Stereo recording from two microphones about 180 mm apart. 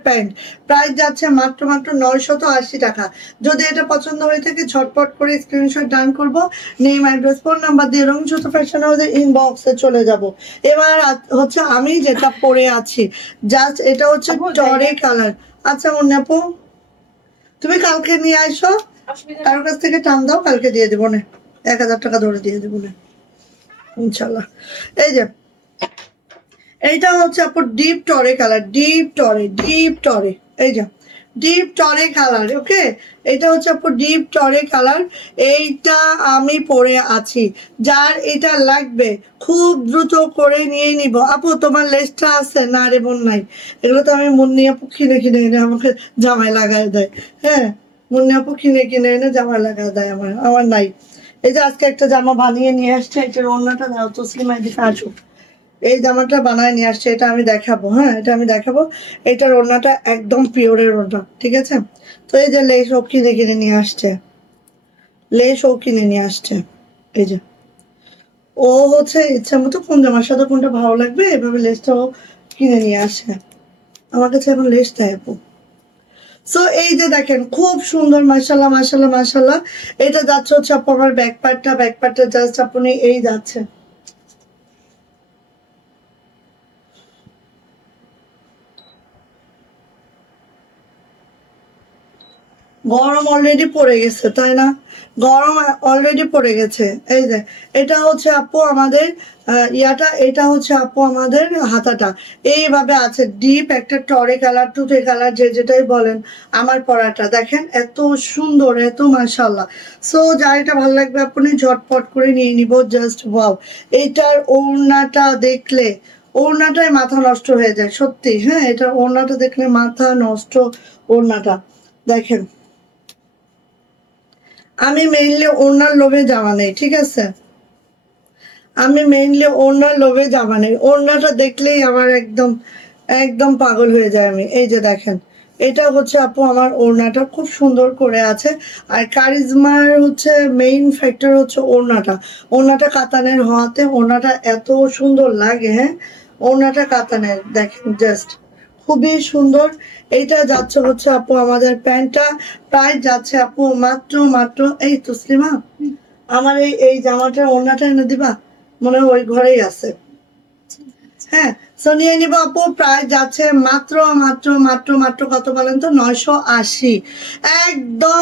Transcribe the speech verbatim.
Pant, price যাচ্ছে মাত্র মাত্র নয়শত আশি টাকা। যদি এটা পছন্দ হয়ে থাকে ঝটপট করে স্ক্রিনশট ডান করব, নেম অ্যাড্রেস ফোন নাম্বার দিয়ে রংযুক্ত ফ্যাশন হাউসের ইনবক্সে চলে যাব। এবার হচ্ছে আমি যেটা পরে আছি, জাস্ট এটা হচ্ছে টরে কালার। আচ্ছা মুন্নাপু তুমি কালকে নিয়ে আসো, তার কাছ থেকে টান দাও, কালকে দিয়ে দেবো না, এক হাজার টাকা ধরে দিয়ে দেবো না ইনশাল্লাহ। এই যে এইটা হচ্ছে আপুর ডিপ টরে কালার, ডিপ টরে ডিপ টরে এই যে ডিপ টরে কালার। ওকে, এটা হচ্ছে আপুর ডিপ টরে কালার, এইটা আমি পরে আছি। যার এটা লাগবে খুব দ্রুত করে নিয়ে নিব। আপু তোমার লেসটা আছে না? রে বোন নাই, এগুলো তো আমি মুন্নি আপু কিনে কিনে এনে আমাকে জামায় লাগায় দেয়। হ্যাঁ মুন্নি আপু কিনে কিনে এনে জামায় লাগায় দেয়, আমার আমার নাই। এই যে আজকে একটা জামা বানিয়ে নিয়ে আসছে, এটার ওড়নাটা দাও তো সিমাই দিকে আসুক। এই জামাটা বানায় নিয়ে আসছে, এটা আমি দেখাবো। হ্যাঁ এটা আমি দেখাবো, এটার ওড়নাটা একদম পিওরের ওড়না, ঠিক আছে। তো এই যে লেস ও কিনে কিনে নিয়ে আসছে, লেস ও কিনে নিয়ে আসছে। এই যে ও হচ্ছে ইচ্ছা মতো কোন জামার সাথে কোনটা ভালো লাগবে এভাবে লেসটা ও কিনে নিয়ে আসে, আমার কাছে এখন লেস দেয় আপু। সো এই যে দেখেন খুব সুন্দর, মাশাল্লাহ মাশাল্লাহ মাশাল্লাহ। এটা যাচ্ছে হচ্ছে আপু আমার ব্যাক পার্টটা, ব্যাক পার্টটা জাস্ট আপনি এই যাচ্ছে, গরম অলরেডি পড়ে গেছে তাই না, গরম অলরেডি পড়ে গেছে। এই যে এটা হচ্ছে আপু আমাদের ইয়াটা, এটা হচ্ছে আপু আমাদের হাতাটা এইভাবে আছে, ডিপ একটা টরে কালার টুটে কালার যে যেটাই বলেন। আমার পরাটা দেখেন এত সুন্দর, এত মাশাআল্লাহ। সো যার এটা ভালো লাগবে আপনি ঝটপট করে নিয়ে নিব, জাস্ট ওয়াও। এইটার ওড়নাটা দেখলে ওড়নাটাই মাথা নষ্ট হয়ে যায় সত্যি। হ্যাঁ এটার ওড়নাটা দেখলে মাথা নষ্ট, ওড়নাটা দেখেন। আমি মেইনলি ওড়নার লোভে যাওয়া নেই, ঠিক আছে, আমি মেইনলি ওড়নার লোভে যাওয়া নেই। ওড়নাটা দেখলেই আমার একদম একদম পাগল হয়ে যায় আমি। এই যে দেখেন এটা হচ্ছে আপু আমার ওড়নাটা খুব সুন্দর করে আছে। আর কারিজমার হচ্ছে মেইন ফ্যাক্টর হচ্ছে ওড়নাটা, ওড়নাটা কাতানের হওয়াতে ওড়নাটা এত সুন্দর লাগে। হ্যাঁ ওড়নাটা কাতানের দেখেন জাস্ট খুবই সুন্দর। এইটা যাচ্ছে হচ্ছে আপু আমাদের প্যান্টটা, প্রাইস যাচ্ছে আপু মাত্র মাত্র এই তসলিমা আমার এই এই জামাটার ওড়নাটা এনে দিবা, মনে হয় ওই ঘরেই আছে। হ্যাঁ সো নিয়ে নিবো আপু, প্রাইস যাচ্ছে মাত্র মাত্র মাত্র মাত্র কত বলেন তো, নয়শো আশি একদম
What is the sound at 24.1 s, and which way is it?
A woman's voice, 25° left (ahead or behind).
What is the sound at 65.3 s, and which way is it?
A woman's voice, 35° left (ahead or behind).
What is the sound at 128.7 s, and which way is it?
A man's voice, 30° left (ahead or behind).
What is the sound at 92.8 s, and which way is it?
Speech, 30° left (ahead or behind).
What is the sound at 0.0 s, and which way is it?
A woman's voice, 30° left (ahead or behind).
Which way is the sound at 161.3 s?
25° left (ahead or behind).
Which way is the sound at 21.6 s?
20° left (ahead or behind).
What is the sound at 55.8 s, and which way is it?
Speech, 35° left (ahead or behind).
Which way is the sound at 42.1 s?
30° left (ahead or behind).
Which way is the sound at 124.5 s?
25° left (ahead or behind).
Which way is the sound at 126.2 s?
30° left (ahead or behind).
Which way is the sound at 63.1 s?
35° left (ahead or behind).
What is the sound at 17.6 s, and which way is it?
Speech, 30° left (ahead or behind).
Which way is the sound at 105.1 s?
25° left (ahead or behind).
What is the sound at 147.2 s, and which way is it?
Speech, 20° left (ahead or behind).